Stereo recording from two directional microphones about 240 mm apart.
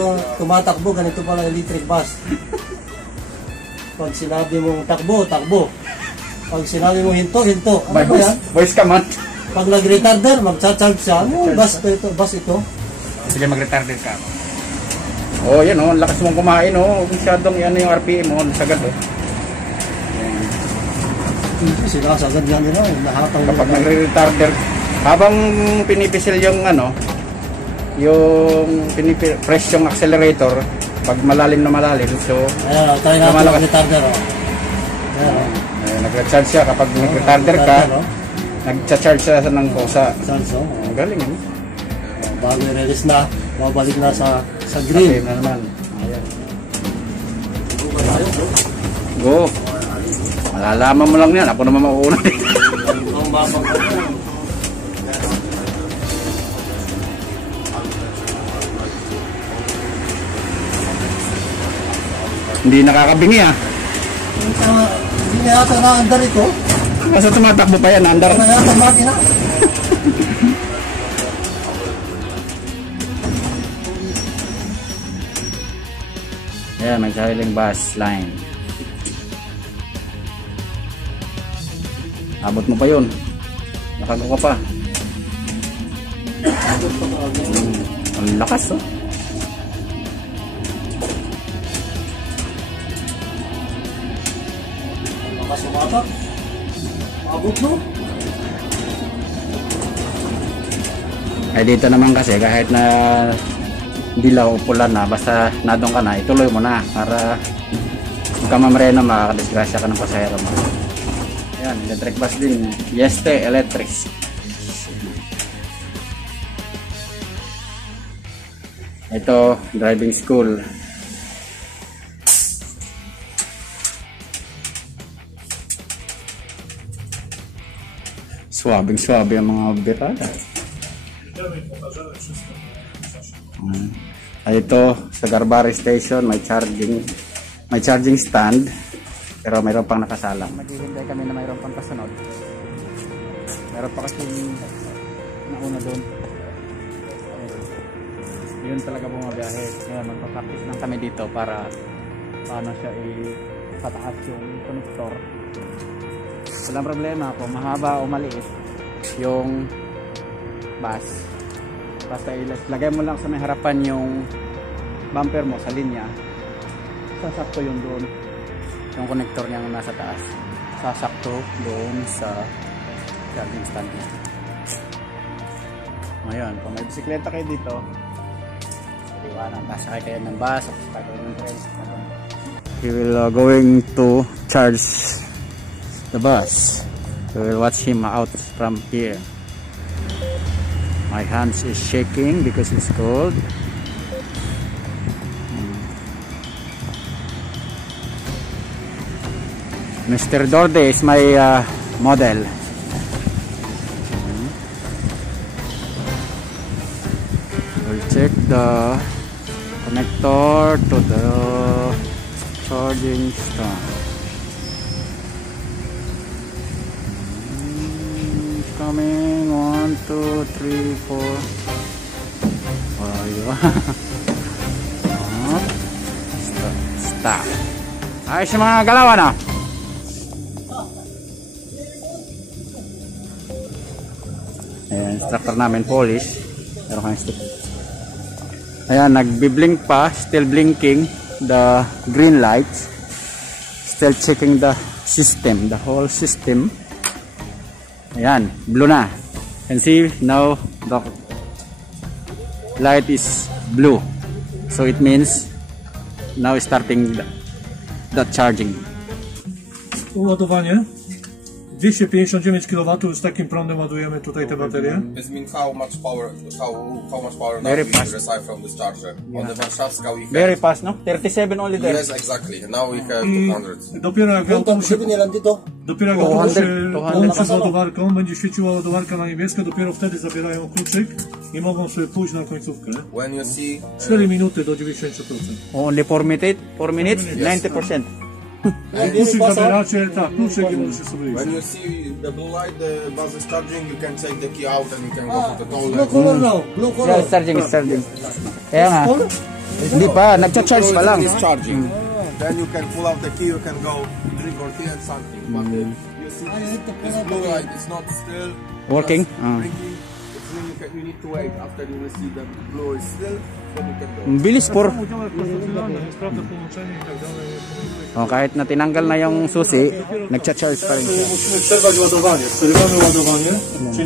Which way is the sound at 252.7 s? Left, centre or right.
Centre.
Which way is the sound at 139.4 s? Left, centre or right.
Centre.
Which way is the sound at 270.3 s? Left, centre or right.
Centre.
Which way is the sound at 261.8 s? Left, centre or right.
Left.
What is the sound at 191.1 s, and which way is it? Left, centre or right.
Speech, centre.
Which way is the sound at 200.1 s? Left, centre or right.
Centre.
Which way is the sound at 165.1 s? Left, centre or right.
Centre.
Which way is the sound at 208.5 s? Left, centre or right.
Centre.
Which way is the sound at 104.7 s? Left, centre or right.
Centre.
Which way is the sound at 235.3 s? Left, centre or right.
Centre.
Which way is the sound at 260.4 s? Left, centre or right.
Left.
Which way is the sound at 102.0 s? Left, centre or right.
Left.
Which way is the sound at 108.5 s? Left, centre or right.
Centre.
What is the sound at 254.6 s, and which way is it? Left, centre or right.
Speech, centre.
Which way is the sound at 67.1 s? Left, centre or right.
Left.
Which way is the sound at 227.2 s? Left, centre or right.
Centre.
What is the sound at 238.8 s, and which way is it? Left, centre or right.
A man's voice, centre.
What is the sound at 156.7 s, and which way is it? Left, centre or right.
Speech, centre.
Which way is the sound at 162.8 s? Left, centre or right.
Centre.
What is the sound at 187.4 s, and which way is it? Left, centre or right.
Speech, centre.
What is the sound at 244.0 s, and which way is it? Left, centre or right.
Speech, centre.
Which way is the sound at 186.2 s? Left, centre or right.
Centre.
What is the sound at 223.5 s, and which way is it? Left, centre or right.
Speech, centre.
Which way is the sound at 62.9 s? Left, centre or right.
Left.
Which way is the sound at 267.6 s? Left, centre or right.
Centre.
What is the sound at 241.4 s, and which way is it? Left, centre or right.
Speech, centre.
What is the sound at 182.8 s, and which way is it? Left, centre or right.
Speech, centre.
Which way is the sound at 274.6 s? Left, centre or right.
Right.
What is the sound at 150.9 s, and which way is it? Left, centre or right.
Speech, centre.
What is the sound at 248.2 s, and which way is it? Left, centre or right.
Speech, centre.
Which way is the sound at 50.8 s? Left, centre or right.
Centre.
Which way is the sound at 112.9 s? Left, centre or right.
Centre.